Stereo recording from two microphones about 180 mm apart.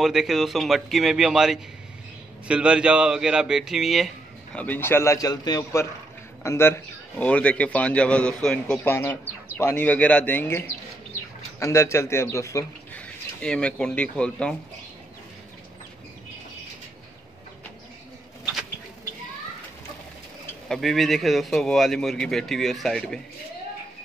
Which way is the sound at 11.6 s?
15° left (ahead or behind).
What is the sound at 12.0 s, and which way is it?
Speech, 15° left (ahead or behind).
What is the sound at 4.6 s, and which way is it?
A man's voice, 10° left (ahead or behind).